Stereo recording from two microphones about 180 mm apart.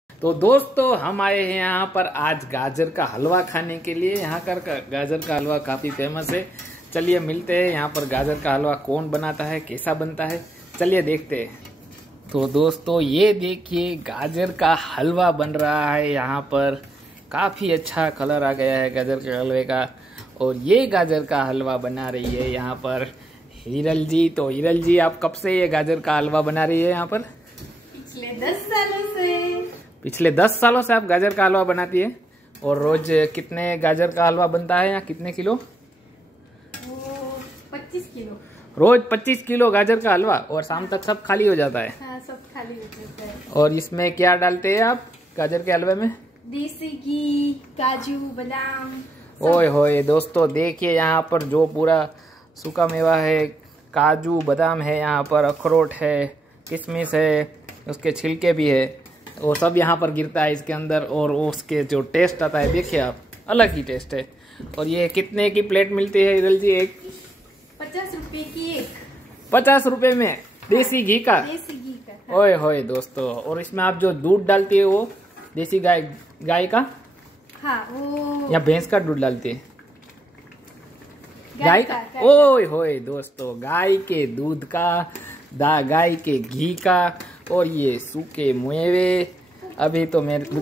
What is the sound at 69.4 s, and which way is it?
Speech, 10° left (ahead or behind).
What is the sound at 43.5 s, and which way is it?
Speech, 20° left (ahead or behind).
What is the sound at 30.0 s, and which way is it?
A man's voice, 10° left (ahead or behind).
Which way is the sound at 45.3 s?
15° left (ahead or behind).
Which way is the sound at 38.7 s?
10° left (ahead or behind).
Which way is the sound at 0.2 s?
10° left (ahead or behind).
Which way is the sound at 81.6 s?
10° left (ahead or behind).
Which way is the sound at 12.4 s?
Centre (ahead or behind).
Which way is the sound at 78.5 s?
5° left (ahead or behind).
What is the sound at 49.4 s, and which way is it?
Speech, 10° left (ahead or behind).